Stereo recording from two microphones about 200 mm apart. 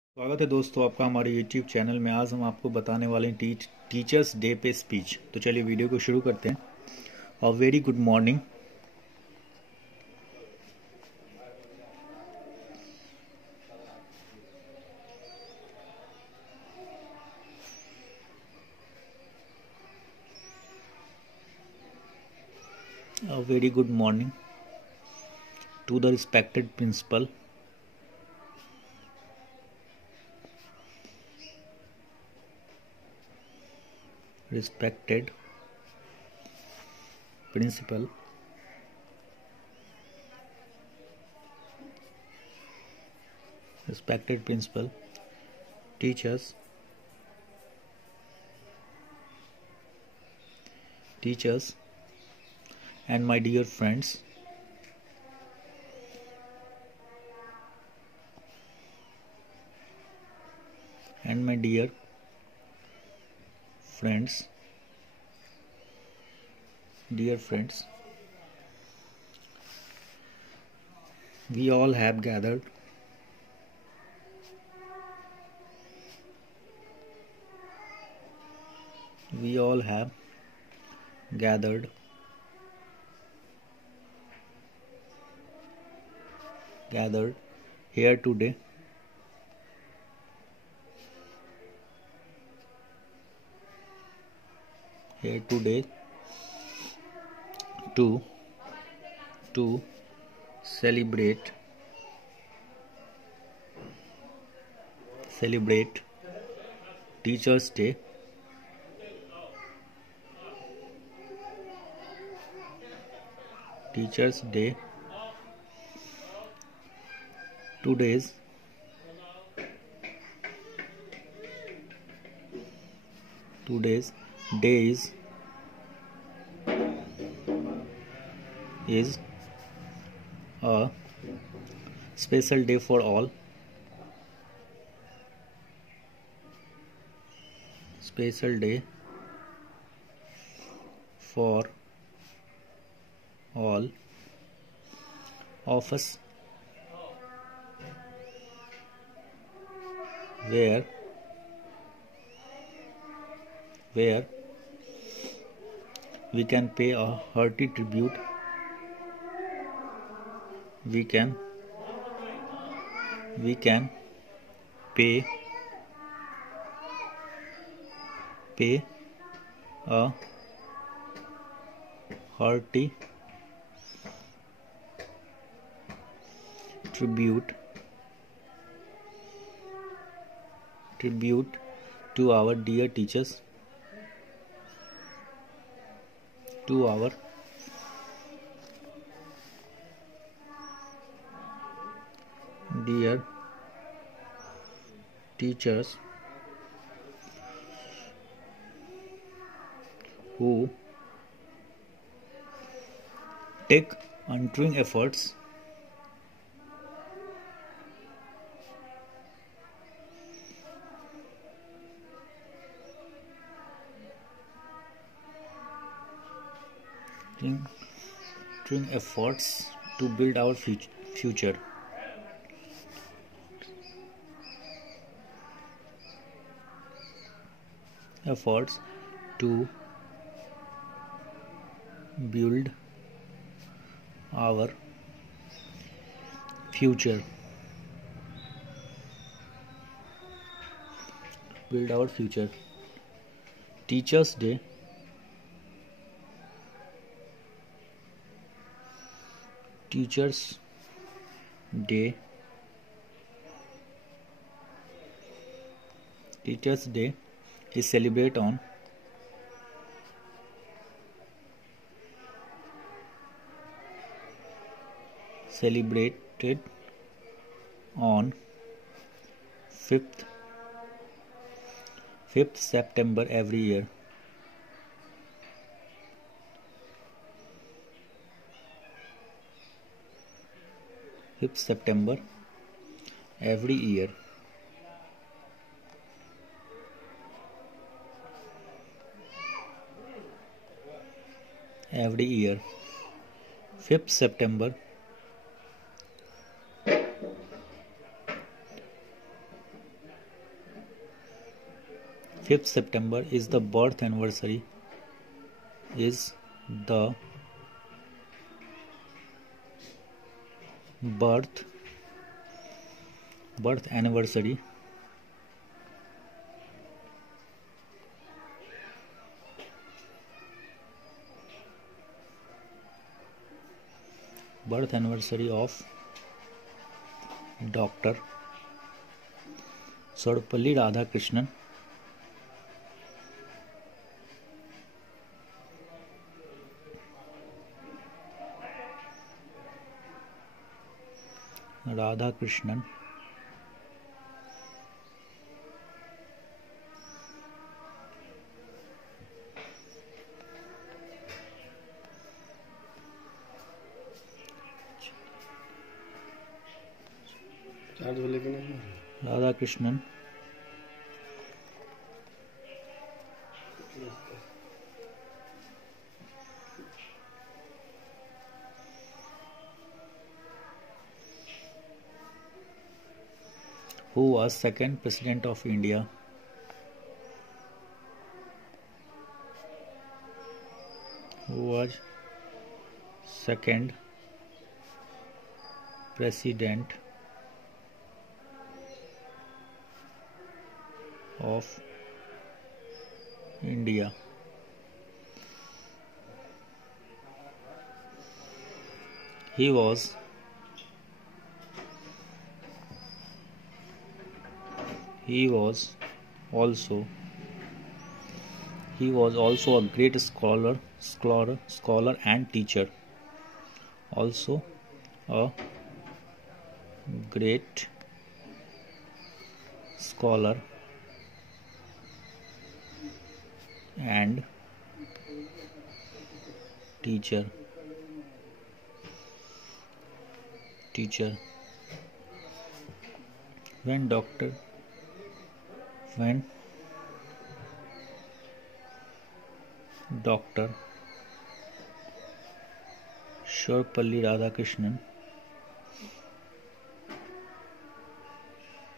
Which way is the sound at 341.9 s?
35° right (ahead or behind).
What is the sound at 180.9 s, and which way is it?
Speech, 35° right (ahead or behind).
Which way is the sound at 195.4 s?
55° right (ahead or behind).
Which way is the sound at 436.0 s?
35° right (ahead or behind).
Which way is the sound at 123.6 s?
35° right (ahead or behind).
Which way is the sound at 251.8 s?
45° right (ahead or behind).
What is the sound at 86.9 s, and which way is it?
Speech, 35° right (ahead or behind).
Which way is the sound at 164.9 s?
40° right (ahead or behind).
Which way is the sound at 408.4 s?
30° right (ahead or behind).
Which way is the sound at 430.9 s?
30° right (ahead or behind).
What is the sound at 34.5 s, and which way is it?
A man's voice, 40° right (ahead or behind).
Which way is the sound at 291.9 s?
35° right (ahead or behind).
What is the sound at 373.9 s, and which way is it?
Speech, 35° right (ahead or behind).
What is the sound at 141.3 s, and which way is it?
Speech, 45° right (ahead or behind).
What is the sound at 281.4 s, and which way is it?
Speech, 35° right (ahead or behind).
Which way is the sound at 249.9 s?
30° right (ahead or behind).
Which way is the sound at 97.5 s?
35° right (ahead or behind).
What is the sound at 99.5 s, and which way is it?
Speech, 35° right (ahead or behind).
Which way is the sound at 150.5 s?
40° right (ahead or behind).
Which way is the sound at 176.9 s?
35° right (ahead or behind).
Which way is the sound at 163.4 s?
35° right (ahead or behind).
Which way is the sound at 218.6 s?
35° right (ahead or behind).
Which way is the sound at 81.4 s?
45° right (ahead or behind).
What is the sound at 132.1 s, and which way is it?
Speech, 40° right (ahead or behind).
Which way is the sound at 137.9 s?
45° right (ahead or behind).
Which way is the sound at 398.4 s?
20° right (ahead or behind).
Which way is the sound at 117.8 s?
35° right (ahead or behind).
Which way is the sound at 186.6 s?
35° right (ahead or behind).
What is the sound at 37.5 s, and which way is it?
Speech, 40° right (ahead or behind).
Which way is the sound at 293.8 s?
35° right (ahead or behind).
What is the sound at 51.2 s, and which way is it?
Speech, 40° right (ahead or behind).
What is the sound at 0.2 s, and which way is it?
Speech, 35° right (ahead or behind).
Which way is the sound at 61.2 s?
35° right (ahead or behind).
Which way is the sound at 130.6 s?
40° right (ahead or behind).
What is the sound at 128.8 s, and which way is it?
Speech, 35° right (ahead or behind).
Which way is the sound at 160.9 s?
40° right (ahead or behind).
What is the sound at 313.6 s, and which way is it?
Speech, 35° right (ahead or behind).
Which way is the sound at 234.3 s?
45° right (ahead or behind).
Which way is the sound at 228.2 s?
35° right (ahead or behind).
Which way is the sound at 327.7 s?
40° right (ahead or behind).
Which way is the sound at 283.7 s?
40° right (ahead or behind).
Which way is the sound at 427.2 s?
35° right (ahead or behind).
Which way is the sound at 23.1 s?
40° right (ahead or behind).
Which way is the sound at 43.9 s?
40° right (ahead or behind).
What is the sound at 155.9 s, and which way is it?
Speech, 35° right (ahead or behind).